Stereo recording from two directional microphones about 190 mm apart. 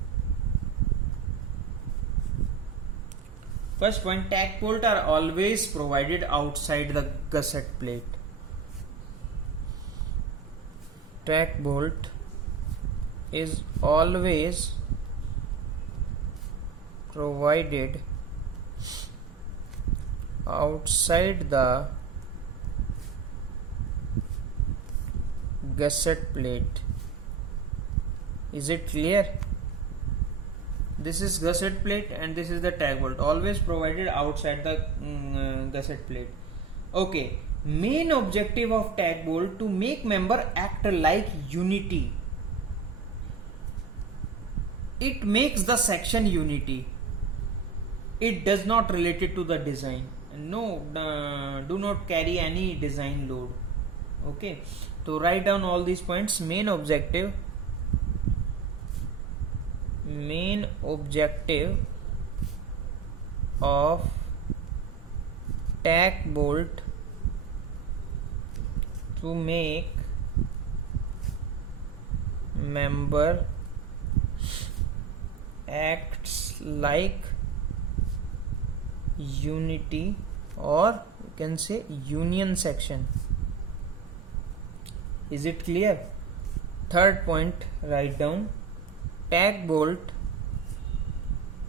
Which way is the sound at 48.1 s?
30° right (ahead or behind).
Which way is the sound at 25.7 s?
25° right (ahead or behind).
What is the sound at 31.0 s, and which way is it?
Speech, 20° right (ahead or behind).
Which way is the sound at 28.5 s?
25° right (ahead or behind).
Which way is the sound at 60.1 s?
30° right (ahead or behind).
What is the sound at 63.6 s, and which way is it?
Speech, 25° right (ahead or behind).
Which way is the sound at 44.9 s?
25° right (ahead or behind).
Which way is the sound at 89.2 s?
20° right (ahead or behind).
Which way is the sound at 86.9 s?
25° right (ahead or behind).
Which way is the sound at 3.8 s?
35° right (ahead or behind).